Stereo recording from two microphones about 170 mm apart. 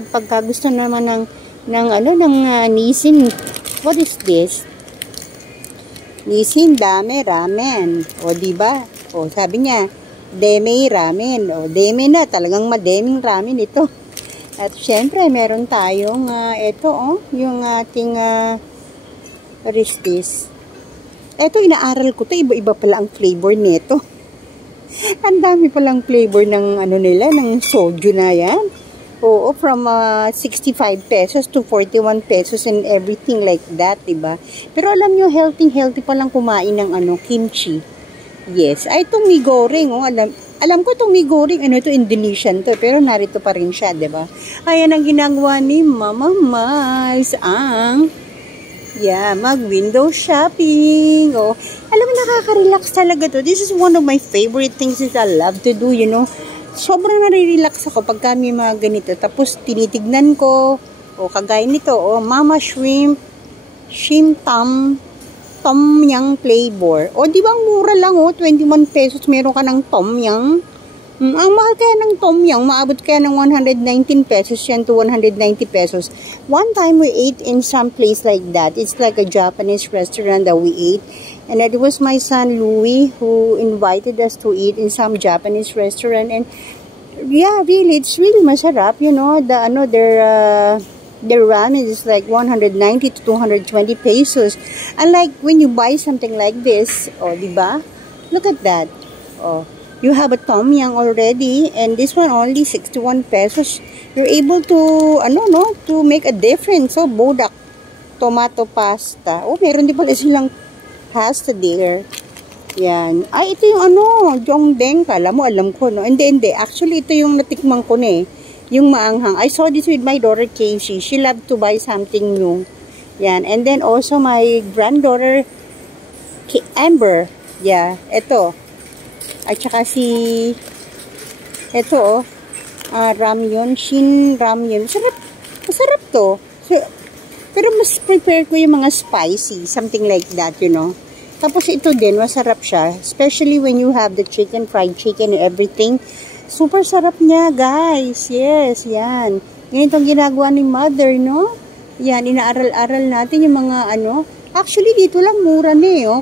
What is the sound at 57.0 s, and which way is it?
A woman's voice, 40° right (ahead or behind).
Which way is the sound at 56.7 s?
30° right (ahead or behind).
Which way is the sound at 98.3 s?
30° right (ahead or behind).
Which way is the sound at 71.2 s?
30° right (ahead or behind).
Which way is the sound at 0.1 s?
20° right (ahead or behind).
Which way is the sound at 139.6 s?
15° right (ahead or behind).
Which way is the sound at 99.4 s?
40° right (ahead or behind).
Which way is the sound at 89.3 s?
20° right (ahead or behind).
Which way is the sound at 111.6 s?
25° right (ahead or behind).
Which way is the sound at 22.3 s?
30° right (ahead or behind).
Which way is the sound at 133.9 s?
40° right (ahead or behind).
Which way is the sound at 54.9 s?
15° right (ahead or behind).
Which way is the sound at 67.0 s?
25° right (ahead or behind).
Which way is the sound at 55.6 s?
35° right (ahead or behind).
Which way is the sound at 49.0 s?
15° right (ahead or behind).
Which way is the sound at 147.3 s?
15° right (ahead or behind).